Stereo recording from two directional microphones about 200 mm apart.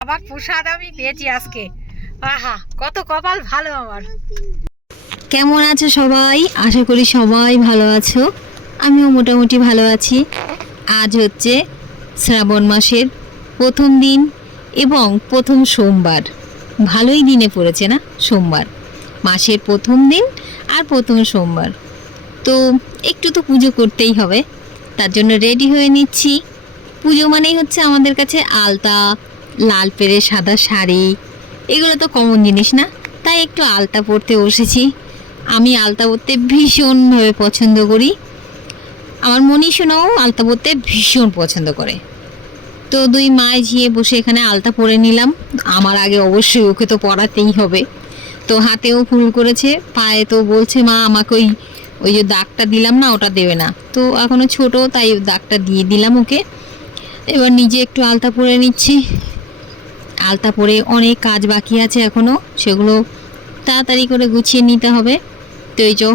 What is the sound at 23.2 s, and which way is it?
Speech, 35° left (ahead or behind).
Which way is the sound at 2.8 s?
10° left (ahead or behind).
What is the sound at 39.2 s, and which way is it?
Speech, 35° left (ahead or behind).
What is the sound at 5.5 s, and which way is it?
Speech, 40° left (ahead or behind).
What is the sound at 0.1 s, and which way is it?
Speech, 5° left (ahead or behind).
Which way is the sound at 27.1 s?
35° left (ahead or behind).